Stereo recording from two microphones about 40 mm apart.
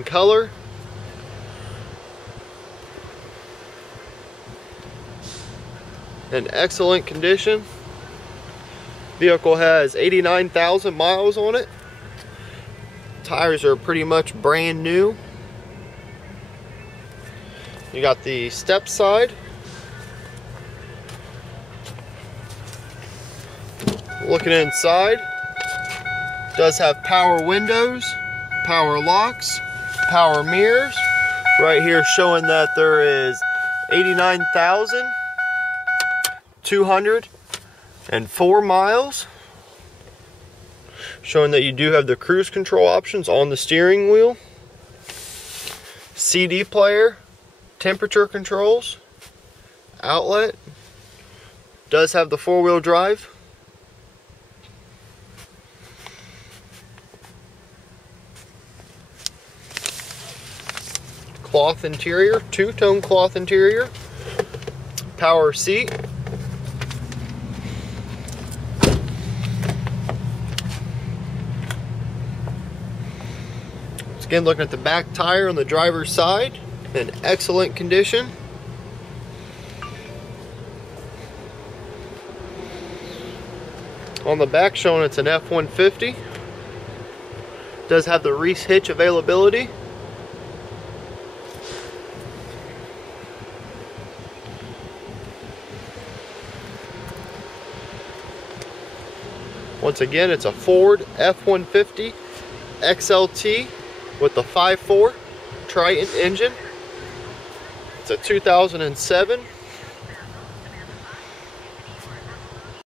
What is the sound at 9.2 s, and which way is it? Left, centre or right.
Speech, centre.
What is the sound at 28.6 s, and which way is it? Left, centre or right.
Speech, centre.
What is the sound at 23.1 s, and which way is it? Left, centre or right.
Music, centre.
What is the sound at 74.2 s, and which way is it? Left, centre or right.
Speech, centre.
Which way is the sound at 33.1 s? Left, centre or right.
Centre.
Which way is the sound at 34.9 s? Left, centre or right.
Centre.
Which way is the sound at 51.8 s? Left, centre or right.
Centre.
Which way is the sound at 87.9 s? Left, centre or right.
Centre.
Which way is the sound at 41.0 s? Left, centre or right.
Centre.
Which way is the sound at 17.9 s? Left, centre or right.
Centre.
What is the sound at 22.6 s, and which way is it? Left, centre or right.
Vehicle, centre.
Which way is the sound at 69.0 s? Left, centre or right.
Centre.